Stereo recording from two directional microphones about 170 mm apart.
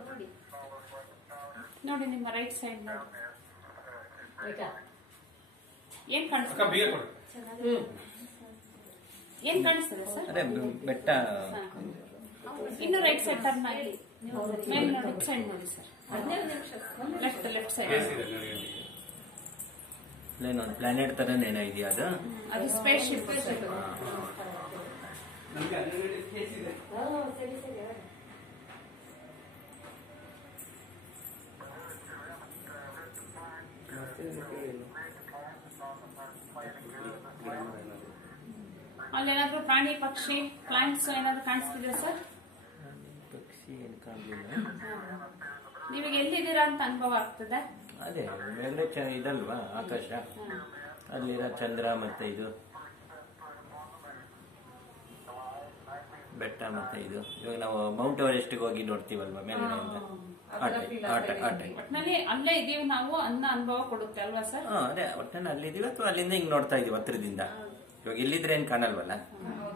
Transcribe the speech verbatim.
ನೋಡಿ ನೋಡಿ ನಿಮ್ಮ ರೈಟ್ ಸೈಡ್ ನೋಡಿ ಏನ್ ಕಾಣಿಸ್ತದೆ ಏನ್ ಕಾಣಿಸ್ತದೆ ಸರ್? ಅದೇ ಬೆಟ್ಟ. ಇನ್ನು ರೈಟ್ ಸೈಡ್ ಟರ್ನ್ ಆಗಿ ಮೇಲೆ ನೋಡಿ ಸೈಡ್ ನೋಡಿ sir. Left left side planet ತರನೇ ಇದೆಯಾ ಅದು? ಅದು ಸ್ಪೇಸ್ ಶಿಪ್. ಅಲ್ಲೇನಾದ್ರೂ ಪ್ರಾಣಿ ಪಕ್ಷಿ ಪ್ಲಾಂಟ್ಸ್ ಏನಾದ್ರು ಕಾಣಿಸ್ತಿದೆ ಸರ್? ಪಕ್ಷಿ ಏನು ಕಾಣಲಿಲ್ಲ. ನಿಮಗೆ ಎಲ್ಲಿದ್ದೀರಾ ಅಂತ ಅನುಭವ ಆಗ್ತದೆ? ಅದೇ ಮೇಲೆ ಇದಲ್ವಾ ಆಕಾಶ, ಅಲ್ಲಿರೋ ಚಂದ್ರ ಮತ್ತೆ ಇದು ಬೆಟ್ಟ ಮತ್ತೆ ಇದು. ಇವಾಗ ನಾವು ಮೌಂಟ್ ಎವರೆಸ್ಟ್ ಹೋಗಿ ನೋಡ್ತೀವಲ್ವಾ ಮೇಲ್ಗಡೆಯಿಂದ, ಒಟ್ಟಿನಲ್ಲಿ ಅಲ್ಲೇ ಇದೀವಿ ನಾವು ಅನ್ನ ಅನುಭವ ಕೊಡುತ್ತೆ ಅಲ್ವಾ ಸರ್? ಅದೇ ಒಟ್ಟಿನಲ್ಲಿ ಅಲ್ಲಿದ್ದೀವಿ ಅಥವಾ ಅಲ್ಲಿಂದ ಹಿಂಗ್ ನೋಡ್ತಾ ಇದೀವಿ ಹತ್ರದಿಂದ. ಇವಾಗ ಇಲ್ಲಿದ್ರೆ ಏನ್ ಕಾಣಲ್ವಲ್ಲ.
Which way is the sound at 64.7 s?
15° right (ahead or behind).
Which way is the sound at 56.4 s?
15° right (ahead or behind).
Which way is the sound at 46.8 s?
25° right (ahead or behind).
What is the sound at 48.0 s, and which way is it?
A woman's voice, 15° right (ahead or behind).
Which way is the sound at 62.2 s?
25° right (ahead or behind).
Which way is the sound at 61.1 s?
10° right (ahead or behind).